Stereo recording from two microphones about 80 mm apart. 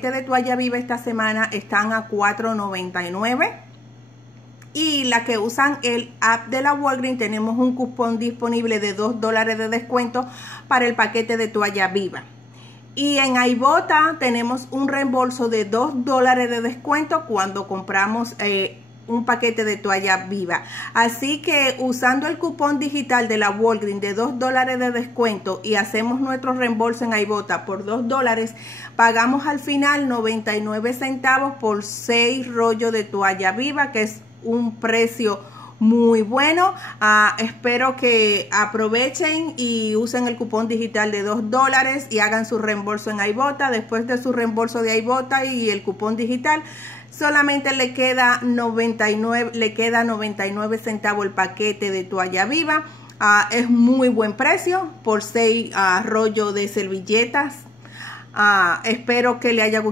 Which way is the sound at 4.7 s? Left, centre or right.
Left.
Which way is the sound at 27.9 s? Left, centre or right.
Left.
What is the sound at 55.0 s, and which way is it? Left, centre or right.
Speech, left.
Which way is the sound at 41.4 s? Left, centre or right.
Left.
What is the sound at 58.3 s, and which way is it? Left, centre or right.
Speech, left.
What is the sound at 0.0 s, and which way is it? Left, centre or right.
A woman's voice, left.